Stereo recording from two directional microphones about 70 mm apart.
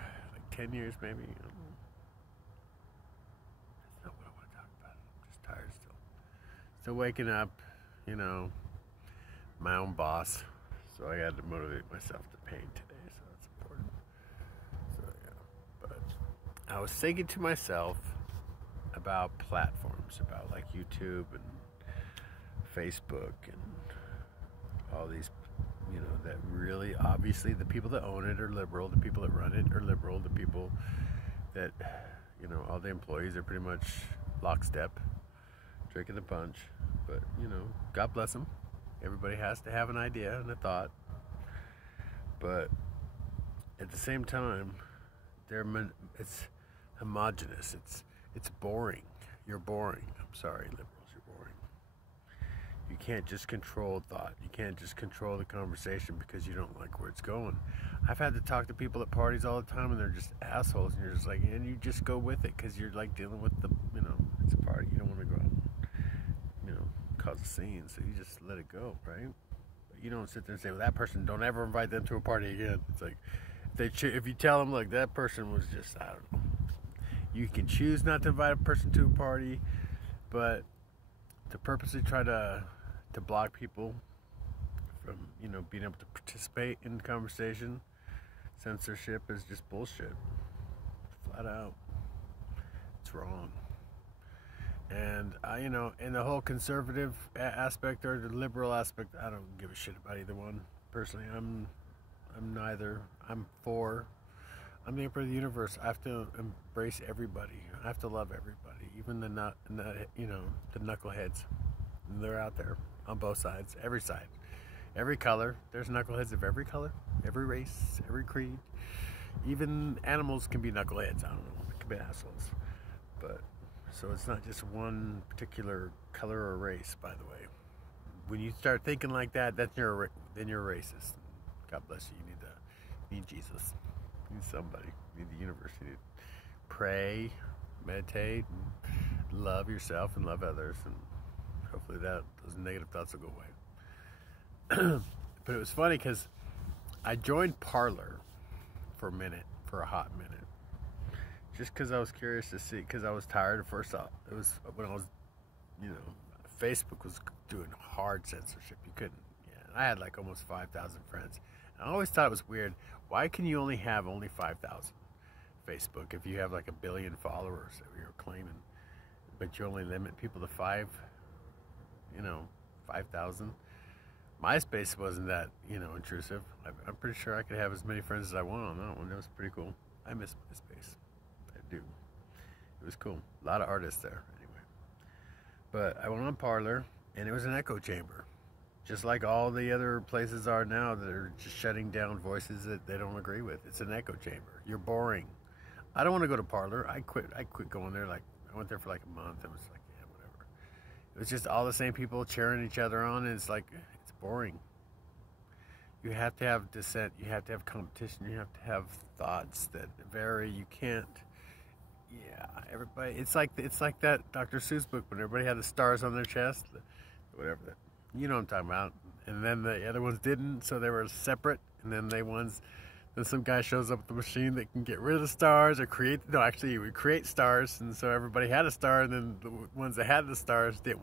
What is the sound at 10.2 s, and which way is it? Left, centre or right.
Speech, centre.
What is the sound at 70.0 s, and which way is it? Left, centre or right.
Speech, centre.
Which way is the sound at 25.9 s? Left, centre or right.
Centre.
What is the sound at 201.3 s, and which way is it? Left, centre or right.
Speech, centre.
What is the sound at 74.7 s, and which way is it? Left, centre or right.
Speech, centre.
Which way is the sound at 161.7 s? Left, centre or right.
Centre.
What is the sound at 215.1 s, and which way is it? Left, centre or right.
Speech, left.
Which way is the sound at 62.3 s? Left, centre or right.
Centre.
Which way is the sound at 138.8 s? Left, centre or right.
Left.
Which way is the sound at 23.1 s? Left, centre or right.
Centre.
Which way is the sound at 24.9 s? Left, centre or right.
Centre.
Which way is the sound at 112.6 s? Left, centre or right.
Centre.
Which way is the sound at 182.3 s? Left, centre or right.
Centre.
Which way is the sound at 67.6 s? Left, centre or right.
Centre.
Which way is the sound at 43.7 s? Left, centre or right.
Centre.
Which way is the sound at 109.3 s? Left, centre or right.
Centre.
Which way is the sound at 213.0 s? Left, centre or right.
Centre.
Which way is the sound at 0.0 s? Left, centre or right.
Centre.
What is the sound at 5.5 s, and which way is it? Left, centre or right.
Whispering, centre.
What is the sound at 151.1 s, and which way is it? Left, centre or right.
Speech, centre.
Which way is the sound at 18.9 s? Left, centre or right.
Centre.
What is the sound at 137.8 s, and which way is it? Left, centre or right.
Speech, centre.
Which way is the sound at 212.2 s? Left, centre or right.
Left.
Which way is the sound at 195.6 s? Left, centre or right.
Centre.